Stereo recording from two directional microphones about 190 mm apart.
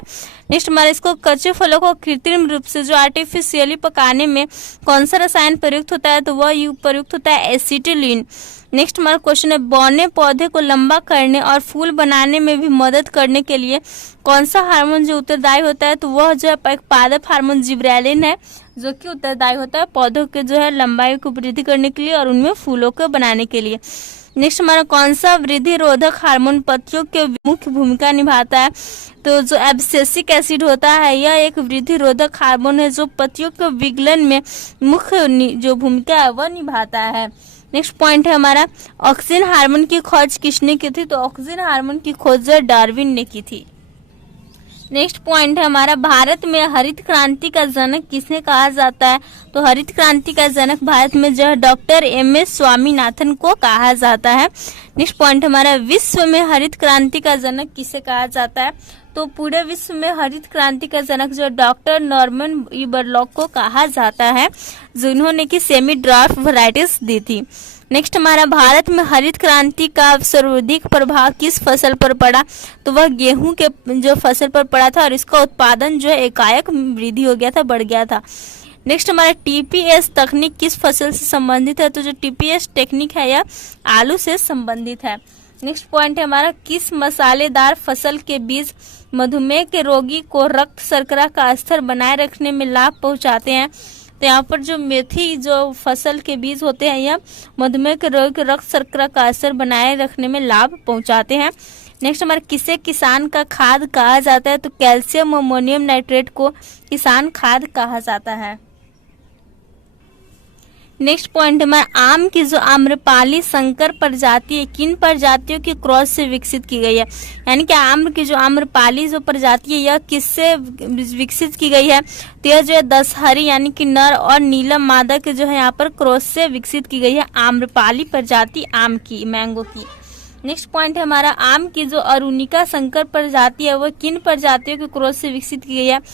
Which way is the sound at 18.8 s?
5° right (ahead or behind).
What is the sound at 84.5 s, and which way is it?
A woman's voice, 15° right (ahead or behind).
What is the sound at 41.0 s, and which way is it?
A woman's voice, 15° right (ahead or behind).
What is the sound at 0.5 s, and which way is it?
Speech, 35° right (ahead or behind).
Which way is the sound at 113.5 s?
30° right (ahead or behind).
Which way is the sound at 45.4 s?
25° right (ahead or behind).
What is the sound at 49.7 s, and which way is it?
A woman's voice, 40° right (ahead or behind).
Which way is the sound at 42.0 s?
40° right (ahead or behind).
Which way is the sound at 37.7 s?
40° right (ahead or behind).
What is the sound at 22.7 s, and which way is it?
A woman's voice, 40° right (ahead or behind).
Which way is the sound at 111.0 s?
30° right (ahead or behind).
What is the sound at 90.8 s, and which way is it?
A woman's voice, 25° right (ahead or behind).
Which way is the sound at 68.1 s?
40° right (ahead or behind).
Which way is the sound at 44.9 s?
20° right (ahead or behind).